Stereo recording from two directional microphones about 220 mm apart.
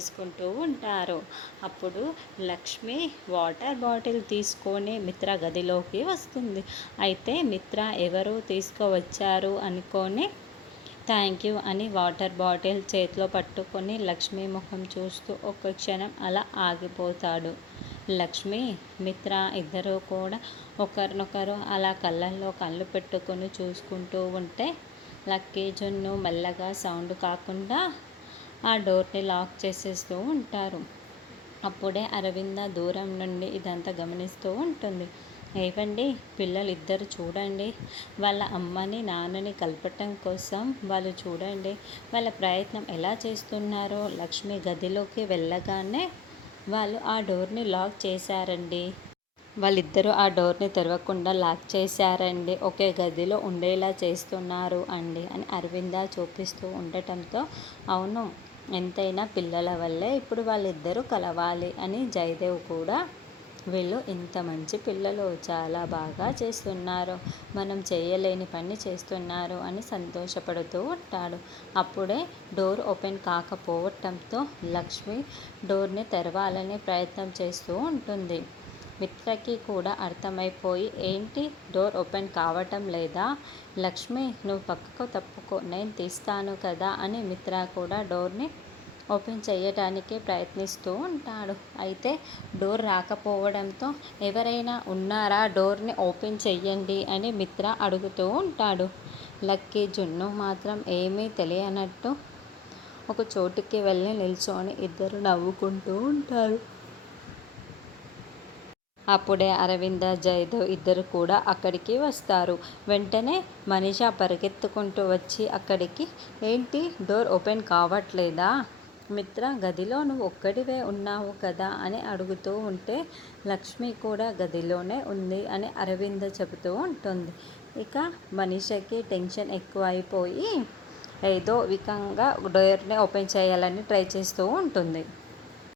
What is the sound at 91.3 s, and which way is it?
A woman's voice, 20° left (ahead or behind).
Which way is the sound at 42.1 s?
30° left (ahead or behind).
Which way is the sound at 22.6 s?
30° left (ahead or behind).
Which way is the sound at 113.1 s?
30° left (ahead or behind).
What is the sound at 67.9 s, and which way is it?
A woman's voice, 20° left (ahead or behind).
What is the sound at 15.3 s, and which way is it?
A woman's voice, 25° left (ahead or behind).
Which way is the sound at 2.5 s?
35° left (ahead or behind).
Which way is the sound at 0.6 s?
35° left (ahead or behind).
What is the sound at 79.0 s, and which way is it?
A woman's voice, 20° left (ahead or behind).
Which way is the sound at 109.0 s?
30° left (ahead or behind).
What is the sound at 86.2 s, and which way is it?
A woman's voice, 20° left (ahead or behind).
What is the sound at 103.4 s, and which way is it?
A woman's voice, 25° left (ahead or behind).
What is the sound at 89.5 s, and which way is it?
A woman's voice, 20° left (ahead or behind).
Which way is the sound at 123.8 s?
25° left (ahead or behind).